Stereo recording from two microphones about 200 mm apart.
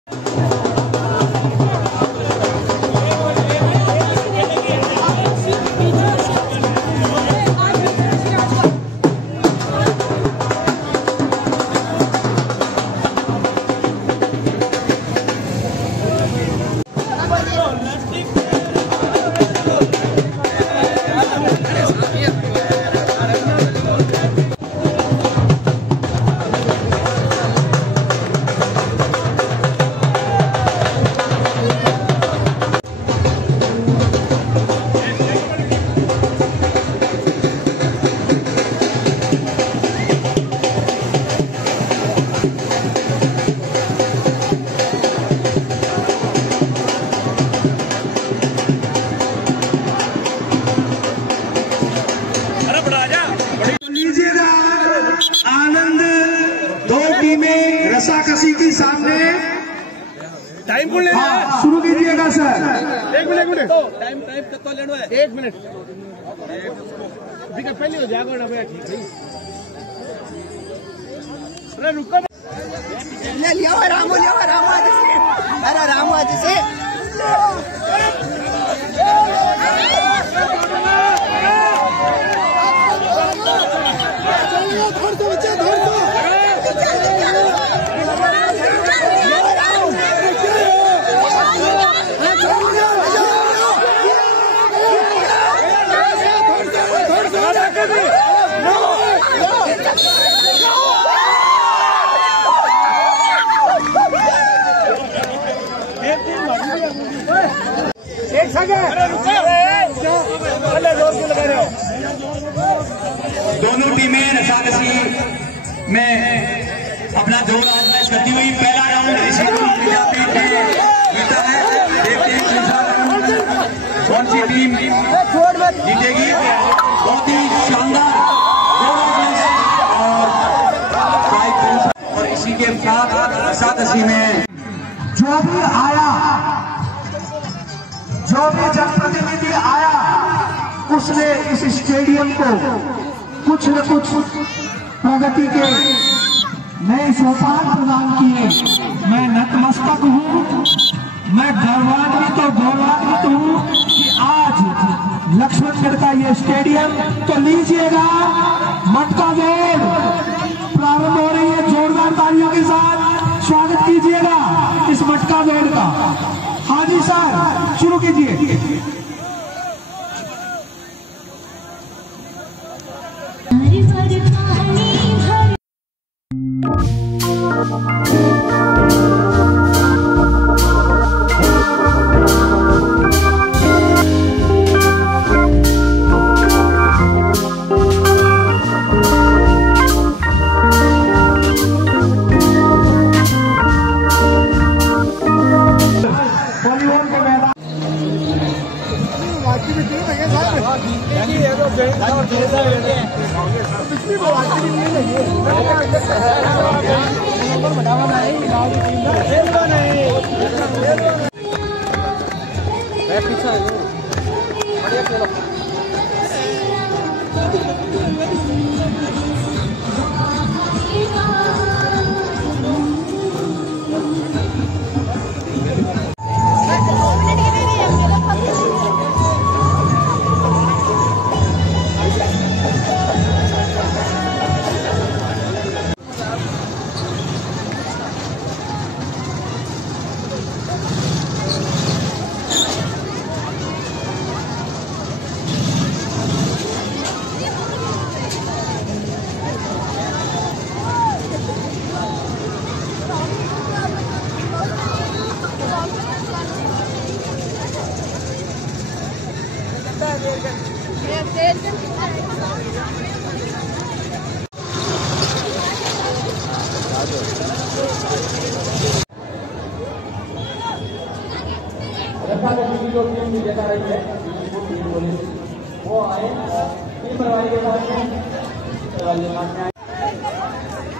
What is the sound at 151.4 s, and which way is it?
A man's voice, 35° right (ahead or behind).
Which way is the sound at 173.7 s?
30° right (ahead or behind).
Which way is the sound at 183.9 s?
Centre (ahead or behind).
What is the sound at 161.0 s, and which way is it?
A man's voice, 25° right (ahead or behind).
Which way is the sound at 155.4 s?
35° right (ahead or behind).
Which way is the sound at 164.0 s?
30° right (ahead or behind).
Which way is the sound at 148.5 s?
40° right (ahead or behind).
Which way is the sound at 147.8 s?
25° right (ahead or behind).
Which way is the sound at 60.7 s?
50° left (ahead or behind).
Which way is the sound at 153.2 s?
25° right (ahead or behind).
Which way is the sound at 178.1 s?
Centre (ahead or behind).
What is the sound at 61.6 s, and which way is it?
Chatter, 10° left (ahead or behind).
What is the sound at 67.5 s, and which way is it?
Speech, 55° left (ahead or behind).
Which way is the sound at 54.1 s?
50° left (ahead or behind).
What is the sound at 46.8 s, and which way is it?
Music, 45° right (ahead or behind).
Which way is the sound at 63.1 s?
50° left (ahead or behind).